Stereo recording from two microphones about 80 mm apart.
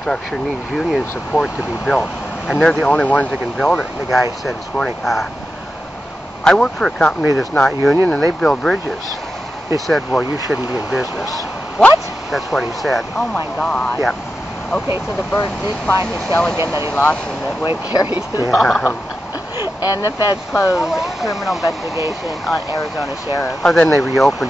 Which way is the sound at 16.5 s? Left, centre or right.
Right.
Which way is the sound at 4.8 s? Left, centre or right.
Centre.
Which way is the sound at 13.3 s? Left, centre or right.
Centre.